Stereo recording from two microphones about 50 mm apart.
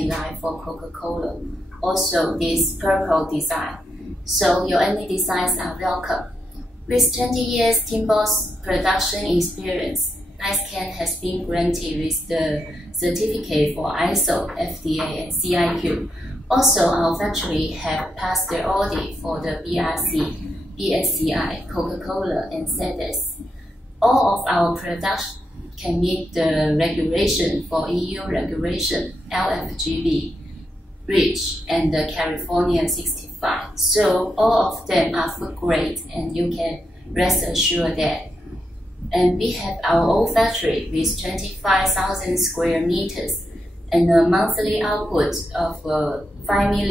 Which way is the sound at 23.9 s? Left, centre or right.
Centre.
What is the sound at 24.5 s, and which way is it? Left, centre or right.
A woman's voice, centre.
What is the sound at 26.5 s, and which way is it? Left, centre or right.
A woman's voice, centre.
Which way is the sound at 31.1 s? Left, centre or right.
Centre.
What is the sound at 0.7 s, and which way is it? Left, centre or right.
A woman's voice, centre.